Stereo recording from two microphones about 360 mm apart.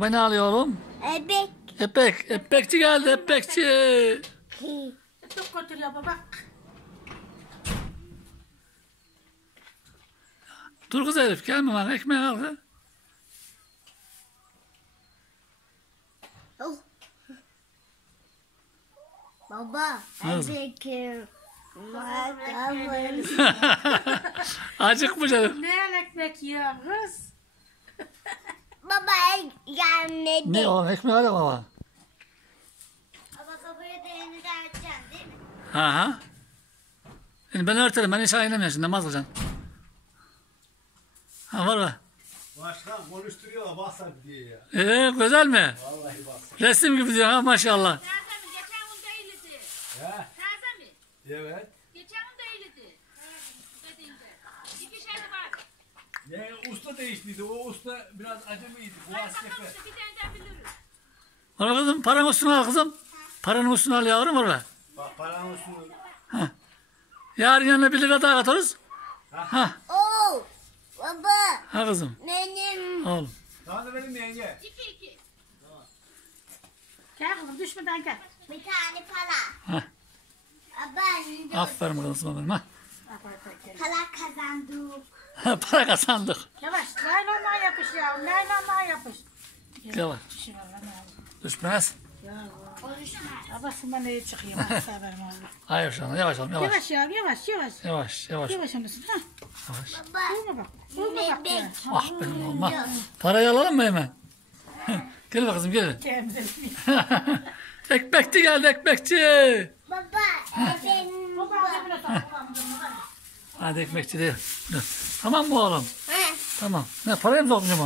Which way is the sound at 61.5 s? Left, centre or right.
Centre.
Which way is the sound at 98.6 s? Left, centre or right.
Right.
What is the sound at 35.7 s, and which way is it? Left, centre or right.
Speech, centre.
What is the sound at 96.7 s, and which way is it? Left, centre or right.
Speech, right.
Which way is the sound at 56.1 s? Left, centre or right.
Centre.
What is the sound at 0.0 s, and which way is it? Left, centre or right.
A woman's voice, centre.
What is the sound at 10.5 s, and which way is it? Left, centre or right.
Speech, centre.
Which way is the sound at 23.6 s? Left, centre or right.
Centre.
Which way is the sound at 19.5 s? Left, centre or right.
Centre.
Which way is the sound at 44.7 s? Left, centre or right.
Centre.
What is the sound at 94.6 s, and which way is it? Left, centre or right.
A woman's voice, centre.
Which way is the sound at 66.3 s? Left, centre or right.
Centre.